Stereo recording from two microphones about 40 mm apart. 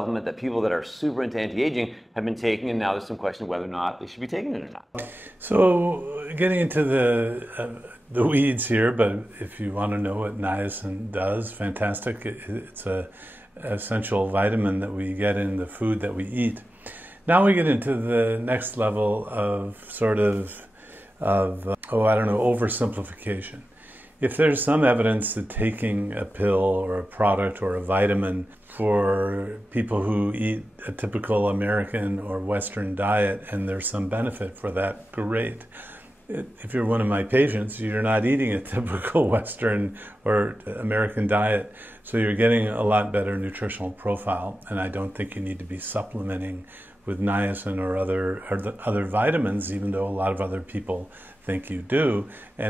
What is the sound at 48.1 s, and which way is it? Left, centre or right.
Speech, right.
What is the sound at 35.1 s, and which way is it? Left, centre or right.
Speech, right.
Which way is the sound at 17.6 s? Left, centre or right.
Right.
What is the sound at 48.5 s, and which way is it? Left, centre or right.
Speech, right.